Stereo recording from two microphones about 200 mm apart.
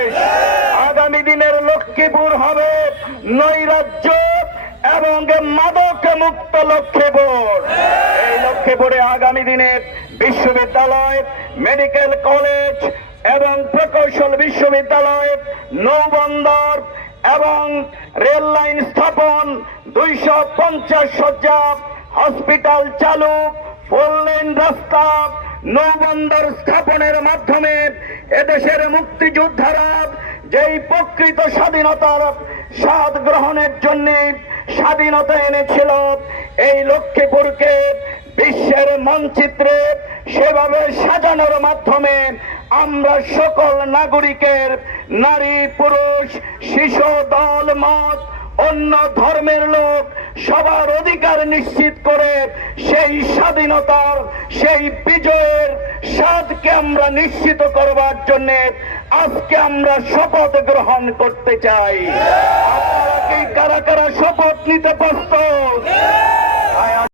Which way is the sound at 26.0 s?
50° right (ahead or behind).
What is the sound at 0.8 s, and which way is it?
A man's voice, 35° right (ahead or behind).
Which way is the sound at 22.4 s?
35° right (ahead or behind).